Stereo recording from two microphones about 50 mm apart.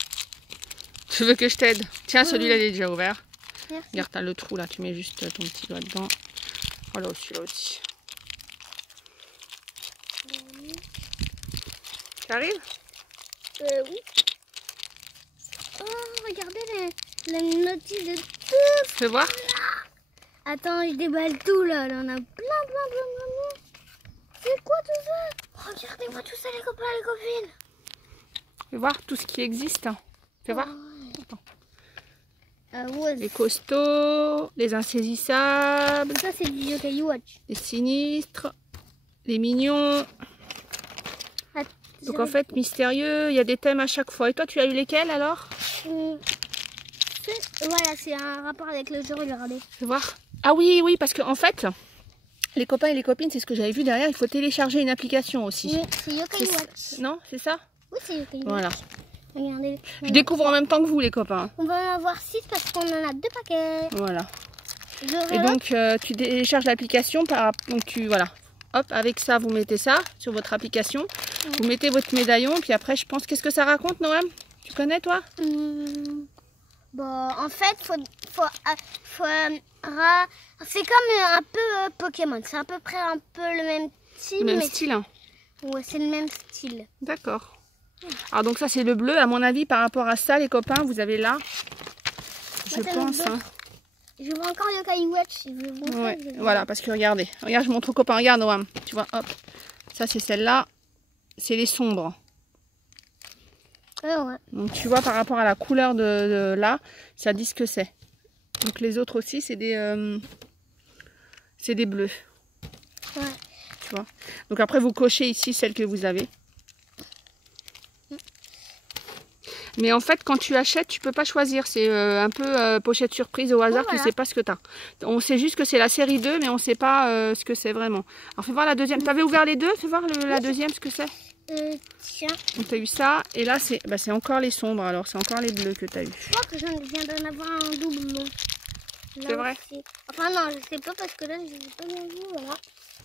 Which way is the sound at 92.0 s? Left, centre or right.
Right.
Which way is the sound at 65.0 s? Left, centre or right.
Right.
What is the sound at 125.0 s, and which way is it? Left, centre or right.
Speech, right.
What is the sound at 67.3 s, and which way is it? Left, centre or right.
Speech, centre.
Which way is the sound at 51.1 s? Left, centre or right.
Centre.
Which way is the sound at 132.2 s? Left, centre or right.
Centre.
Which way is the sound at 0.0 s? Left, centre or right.
Centre.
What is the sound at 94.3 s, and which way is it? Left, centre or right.
A child's voice, right.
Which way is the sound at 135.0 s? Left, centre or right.
Right.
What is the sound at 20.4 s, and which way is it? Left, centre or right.
Speech, right.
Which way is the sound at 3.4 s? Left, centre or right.
Centre.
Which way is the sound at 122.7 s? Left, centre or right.
Centre.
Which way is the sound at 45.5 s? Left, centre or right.
Right.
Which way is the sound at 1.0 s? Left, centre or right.
Centre.